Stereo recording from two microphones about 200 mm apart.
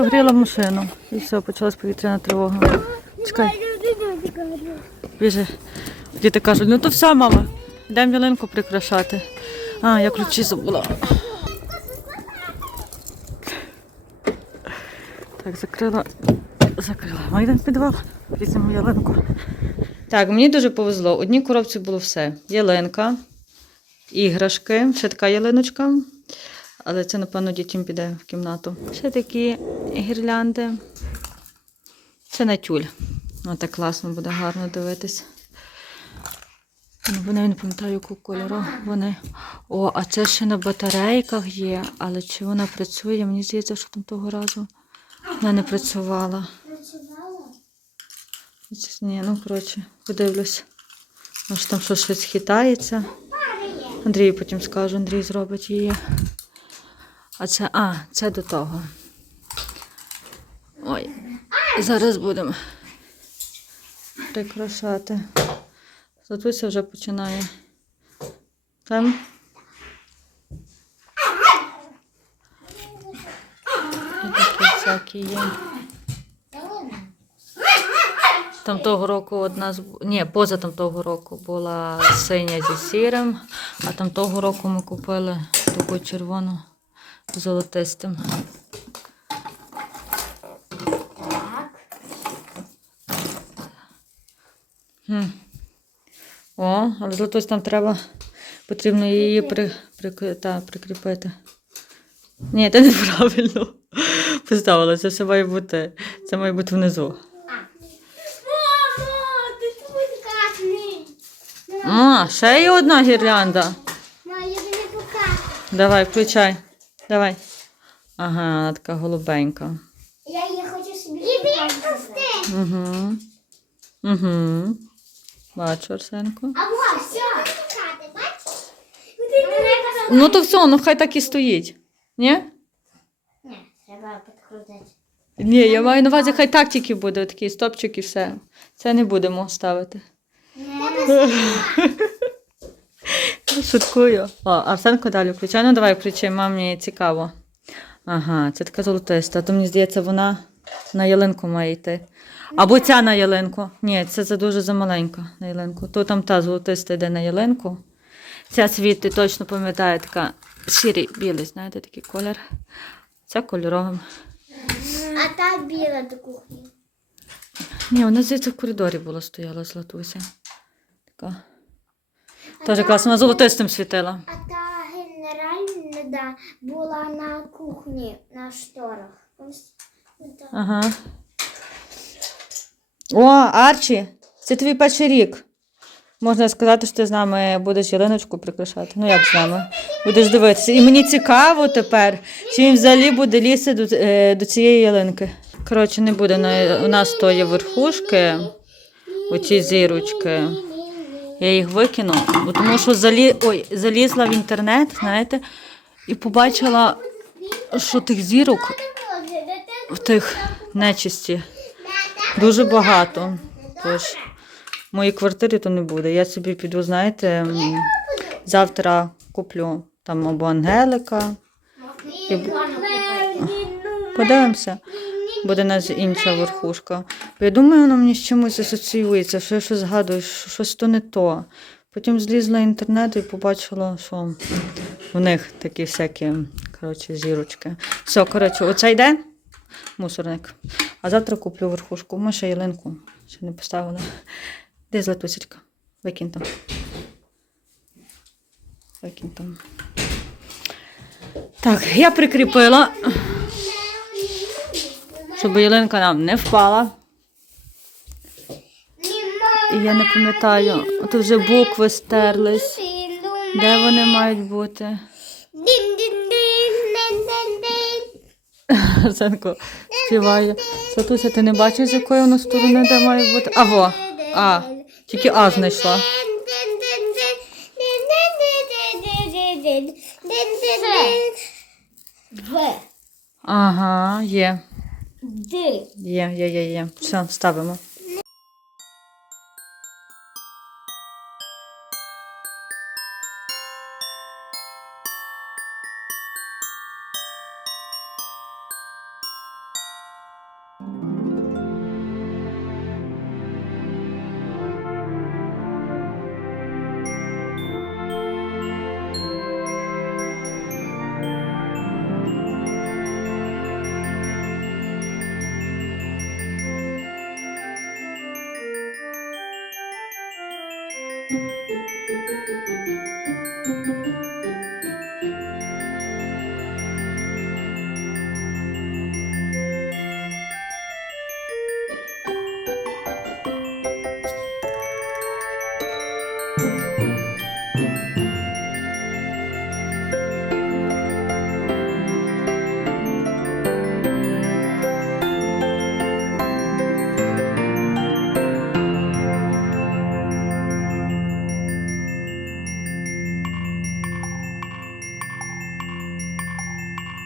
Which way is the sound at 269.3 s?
15° right (ahead or behind).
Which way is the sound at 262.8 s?
35° left (ahead or behind).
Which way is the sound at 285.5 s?
30° left (ahead or behind).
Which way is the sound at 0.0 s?
5° right (ahead or behind).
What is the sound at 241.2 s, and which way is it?
Speech, 20° right (ahead or behind).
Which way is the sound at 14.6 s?
Centre (ahead or behind).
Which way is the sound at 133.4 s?
Centre (ahead or behind).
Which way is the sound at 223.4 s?
10° right (ahead or behind).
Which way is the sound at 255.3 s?
5° right (ahead or behind).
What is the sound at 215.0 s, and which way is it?
A child's voice, centre (ahead or behind).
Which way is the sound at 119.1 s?
Centre (ahead or behind).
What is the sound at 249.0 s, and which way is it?
Speech, centre (ahead or behind).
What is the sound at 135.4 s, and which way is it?
A child's voice, centre (ahead or behind).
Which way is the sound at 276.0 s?
55° left (ahead or behind).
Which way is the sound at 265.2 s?
45° left (ahead or behind).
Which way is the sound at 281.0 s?
45° left (ahead or behind).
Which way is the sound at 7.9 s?
Centre (ahead or behind).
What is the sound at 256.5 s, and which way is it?
A child's voice, 15° right (ahead or behind).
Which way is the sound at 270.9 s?
25° right (ahead or behind).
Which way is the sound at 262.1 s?
20° right (ahead or behind).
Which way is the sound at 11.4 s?
15° right (ahead or behind).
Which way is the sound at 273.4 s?
10° right (ahead or behind).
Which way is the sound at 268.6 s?
20° right (ahead or behind).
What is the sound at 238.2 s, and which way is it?
Speech, 5° left (ahead or behind).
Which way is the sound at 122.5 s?
10° right (ahead or behind).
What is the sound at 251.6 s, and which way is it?
Speech, 10° right (ahead or behind).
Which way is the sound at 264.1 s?
5° right (ahead or behind).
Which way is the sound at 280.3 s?
40° left (ahead or behind).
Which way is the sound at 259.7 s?
10° right (ahead or behind).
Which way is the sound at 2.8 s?
15° right (ahead or behind).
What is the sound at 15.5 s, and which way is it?
Speech, centre (ahead or behind).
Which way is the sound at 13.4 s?
10° right (ahead or behind).